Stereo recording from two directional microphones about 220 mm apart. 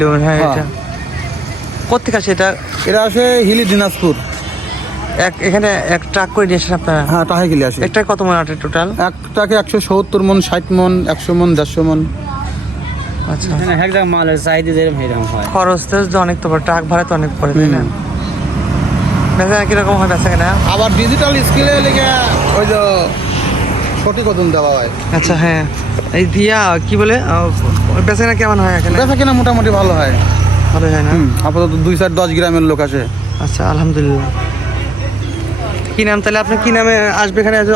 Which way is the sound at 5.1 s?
5° right (ahead or behind).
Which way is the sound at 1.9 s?
5° right (ahead or behind).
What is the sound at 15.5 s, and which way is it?
Speech, 10° right (ahead or behind).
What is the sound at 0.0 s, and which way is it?
Speech, 5° right (ahead or behind).